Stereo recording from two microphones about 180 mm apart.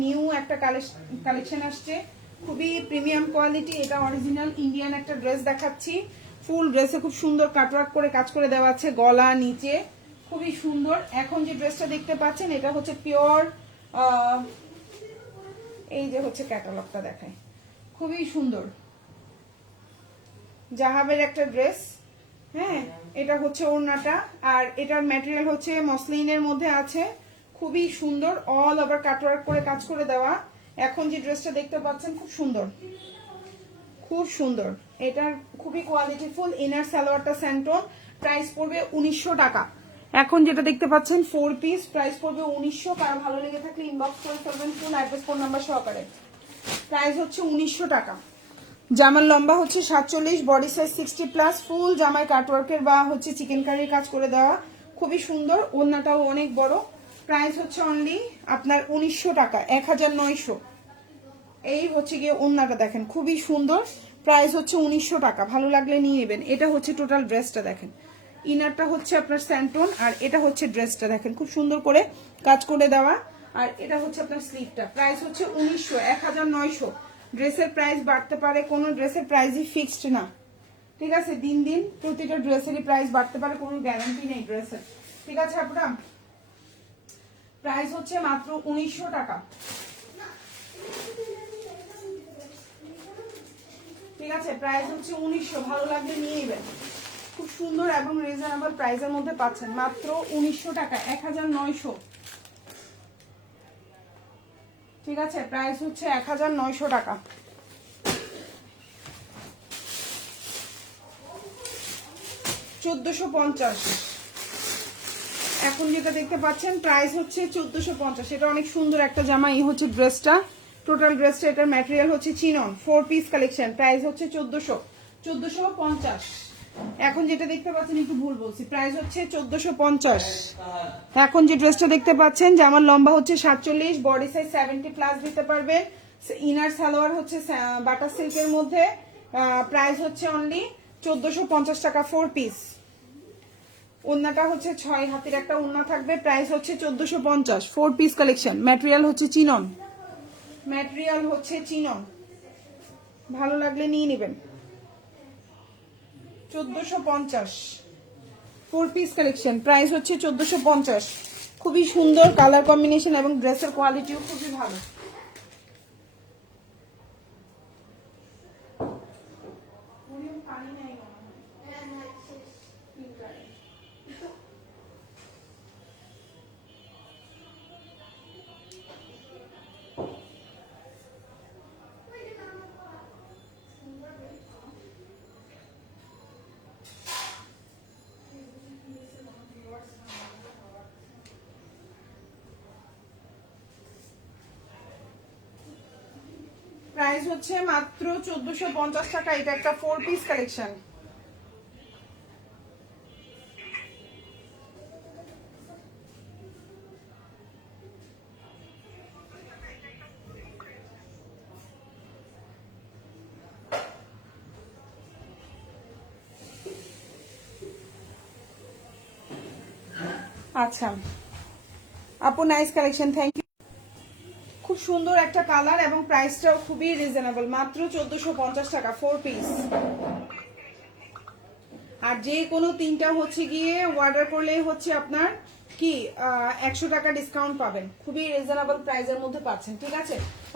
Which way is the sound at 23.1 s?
45° right (ahead or behind).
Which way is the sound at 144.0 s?
45° right (ahead or behind).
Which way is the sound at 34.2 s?
50° right (ahead or behind).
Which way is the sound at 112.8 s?
45° right (ahead or behind).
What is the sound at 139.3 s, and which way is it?
A woman's voice, 45° right (ahead or behind).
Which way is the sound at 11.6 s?
45° right (ahead or behind).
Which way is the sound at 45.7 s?
30° right (ahead or behind).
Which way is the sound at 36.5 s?
45° right (ahead or behind).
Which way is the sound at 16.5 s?
45° right (ahead or behind).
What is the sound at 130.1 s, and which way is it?
A woman's voice, 25° right (ahead or behind).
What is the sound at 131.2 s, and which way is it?
A woman's voice, 30° right (ahead or behind).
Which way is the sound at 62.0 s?
55° right (ahead or behind).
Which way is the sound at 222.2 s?
10° right (ahead or behind).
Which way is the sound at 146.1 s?
45° right (ahead or behind).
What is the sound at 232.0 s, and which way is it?
A woman's voice, 35° right (ahead or behind).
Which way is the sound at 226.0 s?
55° right (ahead or behind).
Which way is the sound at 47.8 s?
25° right (ahead or behind).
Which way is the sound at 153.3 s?
40° right (ahead or behind).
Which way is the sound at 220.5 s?
10° right (ahead or behind).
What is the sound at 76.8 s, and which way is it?
A woman's voice, 75° right (ahead or behind).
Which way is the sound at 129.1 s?
50° right (ahead or behind).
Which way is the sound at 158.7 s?
30° right (ahead or behind).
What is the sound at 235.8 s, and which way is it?
A woman's voice, 30° right (ahead or behind).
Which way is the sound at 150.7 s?
50° right (ahead or behind).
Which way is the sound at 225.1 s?
30° right (ahead or behind).